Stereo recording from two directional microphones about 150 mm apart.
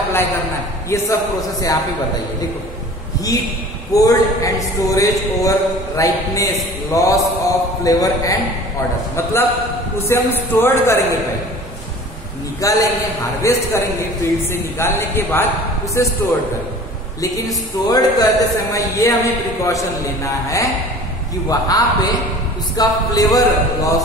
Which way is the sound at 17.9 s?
25° left (ahead or behind).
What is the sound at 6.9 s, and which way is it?
Mantra, 20° left (ahead or behind).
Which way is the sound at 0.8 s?
20° left (ahead or behind).